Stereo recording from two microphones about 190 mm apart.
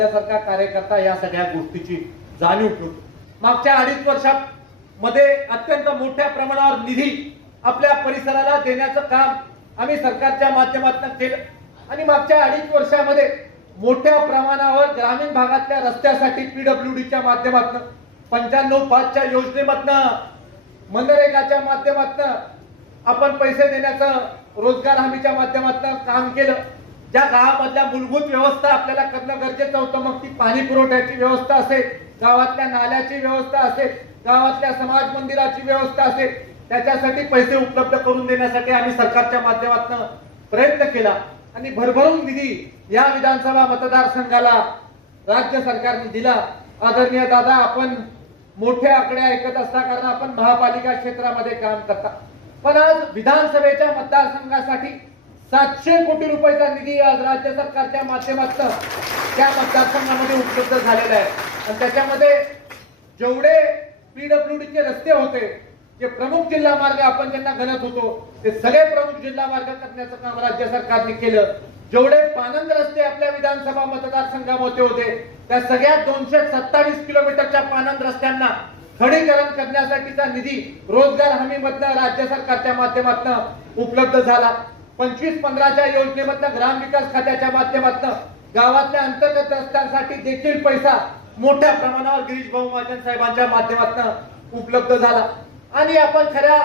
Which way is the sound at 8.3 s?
50° right (ahead or behind).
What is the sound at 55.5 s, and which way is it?
A man's voice, 50° right (ahead or behind).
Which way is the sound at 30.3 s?
50° right (ahead or behind).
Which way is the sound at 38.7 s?
50° right (ahead or behind).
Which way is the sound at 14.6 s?
50° right (ahead or behind).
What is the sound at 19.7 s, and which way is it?
A man's voice, 50° right (ahead or behind).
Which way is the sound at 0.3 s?
50° right (ahead or behind).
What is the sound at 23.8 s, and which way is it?
A man's voice, 50° right (ahead or behind).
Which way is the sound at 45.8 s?
50° right (ahead or behind).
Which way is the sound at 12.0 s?
50° right (ahead or behind).